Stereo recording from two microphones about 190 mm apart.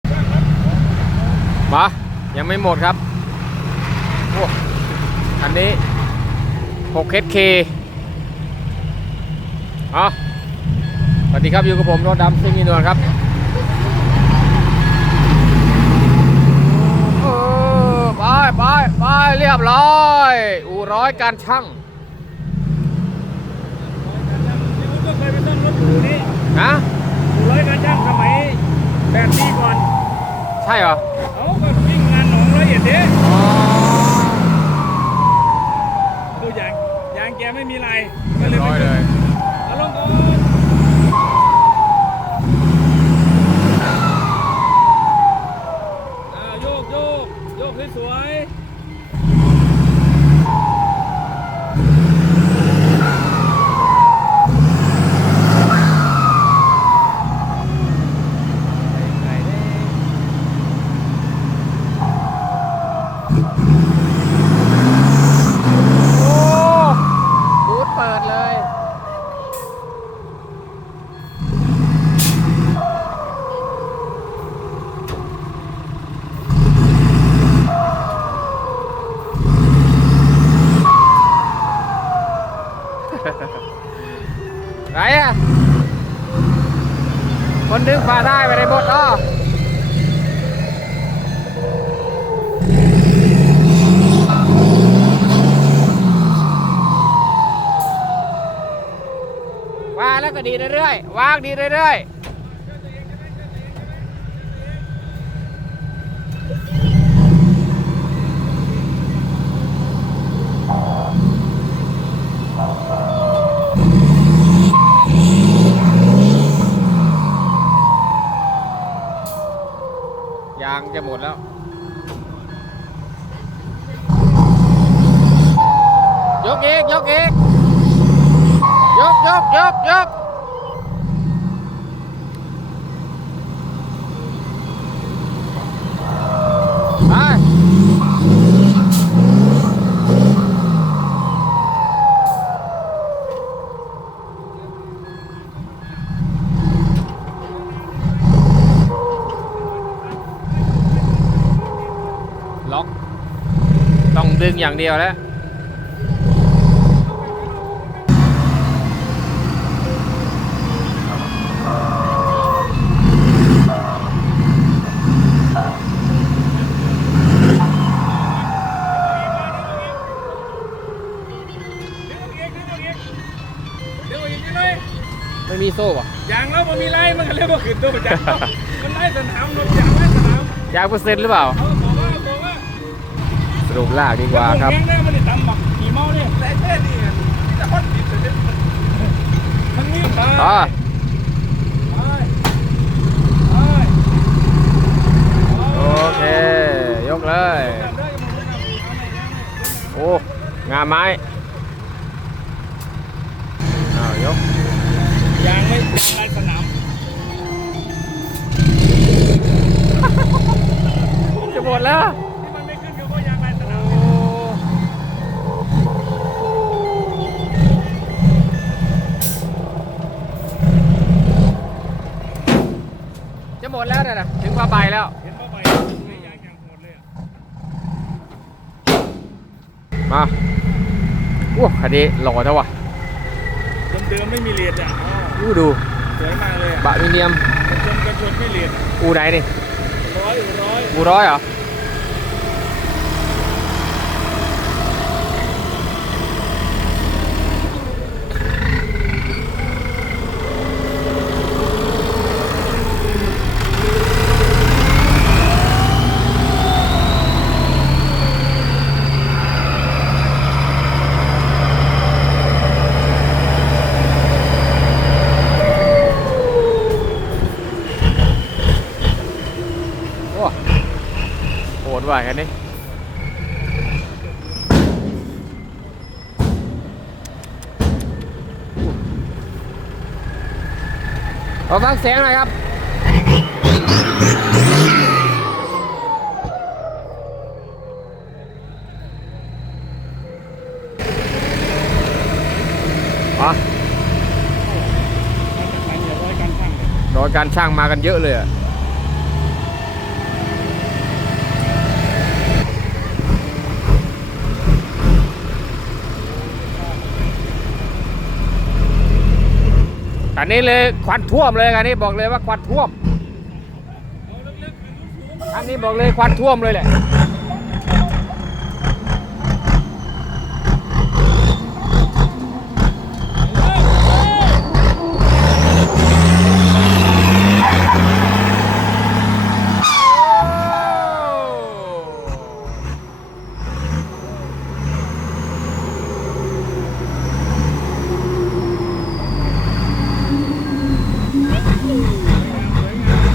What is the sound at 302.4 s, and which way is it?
Vehicle, 60° left (ahead or behind).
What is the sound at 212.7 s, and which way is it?
Vehicle, 55° right (ahead or behind).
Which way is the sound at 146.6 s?
20° right (ahead or behind).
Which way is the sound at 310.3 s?
Centre (ahead or behind).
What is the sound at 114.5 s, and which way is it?
Vehicle, 30° right (ahead or behind).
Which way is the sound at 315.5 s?
10° right (ahead or behind).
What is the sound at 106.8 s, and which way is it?
Vehicle, 35° right (ahead or behind).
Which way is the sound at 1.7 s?
Centre (ahead or behind).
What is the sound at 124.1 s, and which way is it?
Vehicle, 20° right (ahead or behind).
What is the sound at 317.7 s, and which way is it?
Vehicle, 15° right (ahead or behind).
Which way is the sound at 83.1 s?
5° right (ahead or behind).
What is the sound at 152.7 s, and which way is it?
Vehicle, 25° right (ahead or behind).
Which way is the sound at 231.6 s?
10° right (ahead or behind).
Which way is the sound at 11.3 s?
Centre (ahead or behind).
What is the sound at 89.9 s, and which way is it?
Vehicle, 55° right (ahead or behind).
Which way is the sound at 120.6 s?
20° right (ahead or behind).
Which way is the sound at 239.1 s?
15° right (ahead or behind).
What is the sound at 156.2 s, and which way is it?
Vehicle, 30° right (ahead or behind).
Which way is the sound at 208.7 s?
25° right (ahead or behind).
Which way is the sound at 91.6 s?
55° right (ahead or behind).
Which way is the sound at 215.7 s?
25° right (ahead or behind).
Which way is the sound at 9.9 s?
5° right (ahead or behind).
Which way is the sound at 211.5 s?
10° right (ahead or behind).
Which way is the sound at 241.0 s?
5° right (ahead or behind).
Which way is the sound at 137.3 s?
25° right (ahead or behind).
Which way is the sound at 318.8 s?
15° right (ahead or behind).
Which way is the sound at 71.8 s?
15° left (ahead or behind).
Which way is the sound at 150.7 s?
20° right (ahead or behind).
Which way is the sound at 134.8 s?
30° right (ahead or behind).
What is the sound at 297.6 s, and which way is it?
Speech, 10° right (ahead or behind).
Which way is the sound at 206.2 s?
45° right (ahead or behind).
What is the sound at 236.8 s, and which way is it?
Speech, 20° right (ahead or behind).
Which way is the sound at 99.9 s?
20° right (ahead or behind).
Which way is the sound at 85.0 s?
10° left (ahead or behind).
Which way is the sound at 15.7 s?
Centre (ahead or behind).